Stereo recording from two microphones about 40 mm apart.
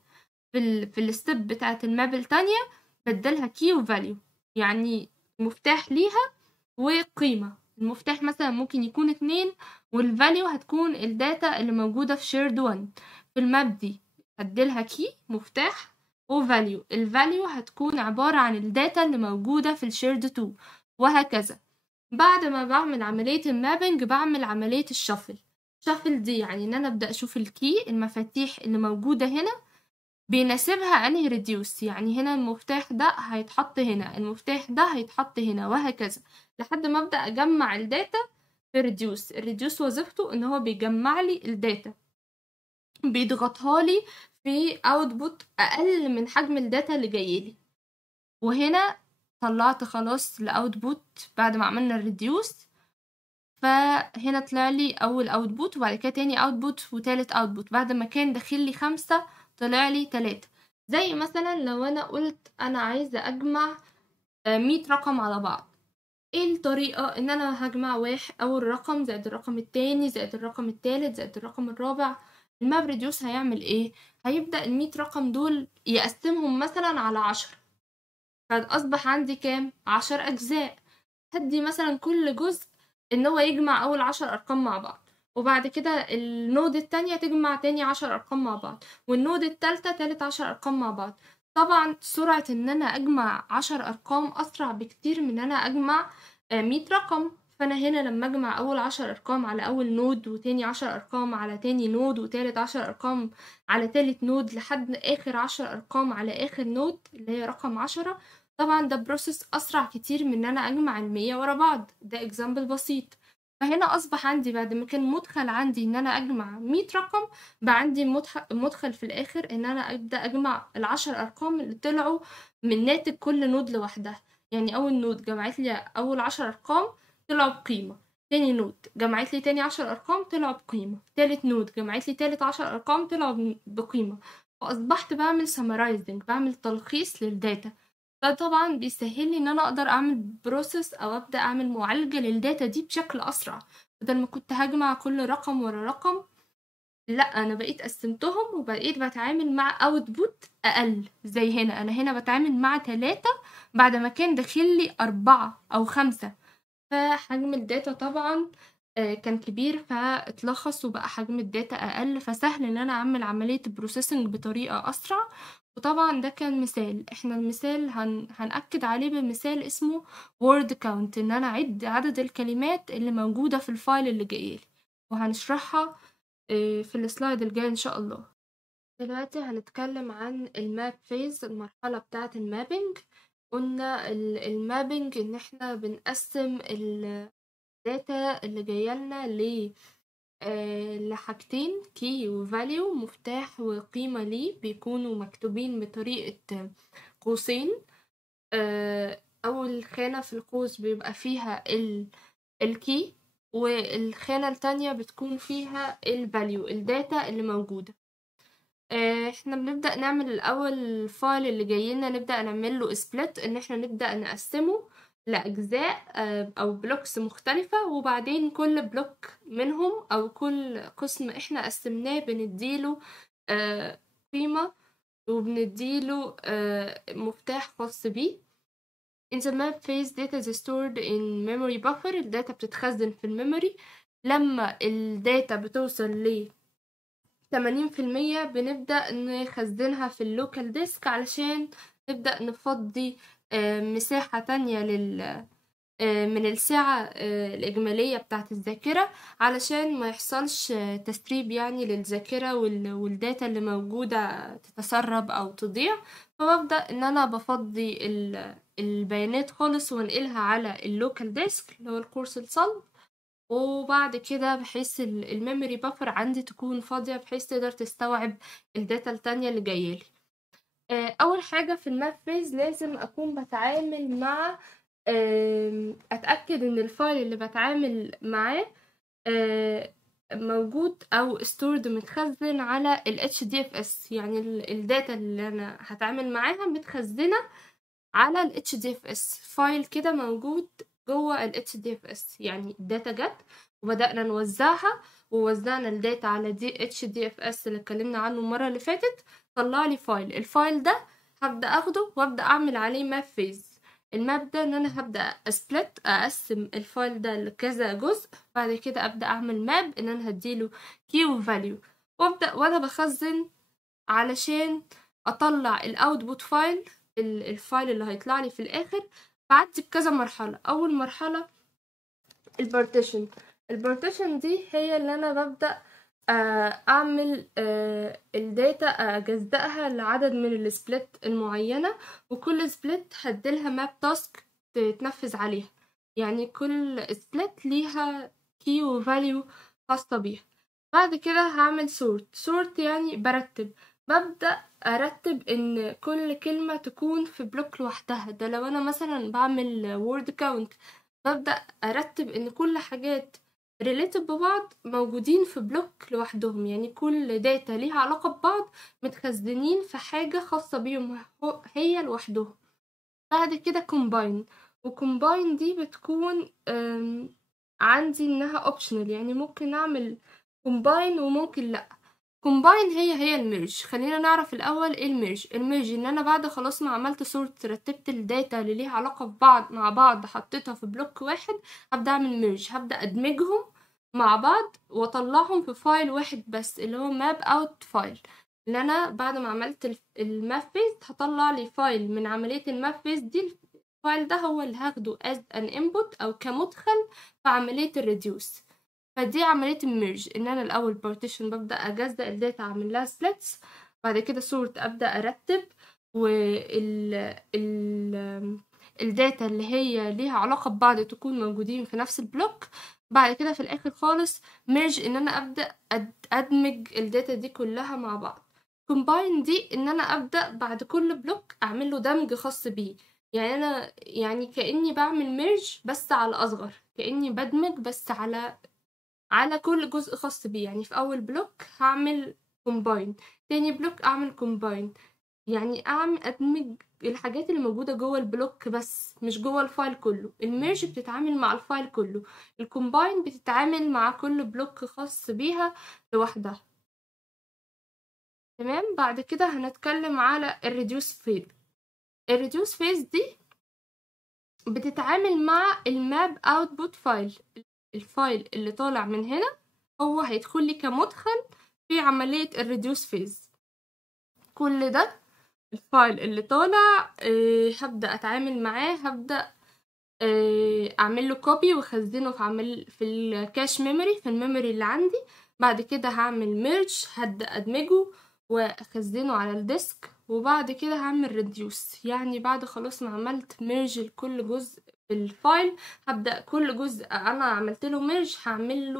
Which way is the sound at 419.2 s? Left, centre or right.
Centre.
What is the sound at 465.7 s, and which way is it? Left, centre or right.
Speech, centre.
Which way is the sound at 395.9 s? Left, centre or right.
Centre.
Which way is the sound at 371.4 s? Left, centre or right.
Centre.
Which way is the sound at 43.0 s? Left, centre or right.
Centre.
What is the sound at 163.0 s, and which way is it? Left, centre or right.
A woman's voice, centre.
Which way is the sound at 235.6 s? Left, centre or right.
Right.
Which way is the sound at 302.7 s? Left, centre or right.
Centre.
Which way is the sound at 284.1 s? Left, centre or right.
Centre.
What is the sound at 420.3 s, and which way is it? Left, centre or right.
Speech, centre.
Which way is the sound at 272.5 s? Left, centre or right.
Right.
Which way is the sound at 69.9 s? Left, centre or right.
Centre.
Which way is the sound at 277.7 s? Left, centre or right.
Right.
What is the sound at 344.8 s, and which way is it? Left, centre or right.
A woman's voice, right.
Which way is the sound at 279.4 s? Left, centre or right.
Right.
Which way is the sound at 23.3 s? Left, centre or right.
Centre.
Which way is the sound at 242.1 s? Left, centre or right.
Centre.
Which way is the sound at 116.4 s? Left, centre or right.
Centre.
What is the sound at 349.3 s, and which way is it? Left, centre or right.
A woman's voice, centre.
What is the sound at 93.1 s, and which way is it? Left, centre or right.
Speech, centre.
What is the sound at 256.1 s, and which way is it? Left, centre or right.
A woman's voice, centre.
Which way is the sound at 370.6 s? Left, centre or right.
Right.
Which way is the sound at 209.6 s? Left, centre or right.
Centre.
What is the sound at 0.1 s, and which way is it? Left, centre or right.
A woman's voice, centre.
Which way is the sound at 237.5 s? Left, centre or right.
Right.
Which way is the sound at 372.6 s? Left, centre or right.
Centre.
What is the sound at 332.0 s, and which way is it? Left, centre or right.
A woman's voice, right.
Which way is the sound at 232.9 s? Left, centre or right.
Centre.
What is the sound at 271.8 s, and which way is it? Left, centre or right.
A woman's voice, right.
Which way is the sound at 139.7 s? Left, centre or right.
Centre.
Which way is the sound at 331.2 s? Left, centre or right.
Right.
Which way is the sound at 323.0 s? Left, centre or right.
Right.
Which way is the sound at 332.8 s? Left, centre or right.
Right.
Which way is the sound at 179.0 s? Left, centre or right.
Right.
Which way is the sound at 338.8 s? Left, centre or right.
Centre.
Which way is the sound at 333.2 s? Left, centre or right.
Centre.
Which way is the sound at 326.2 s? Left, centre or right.
Right.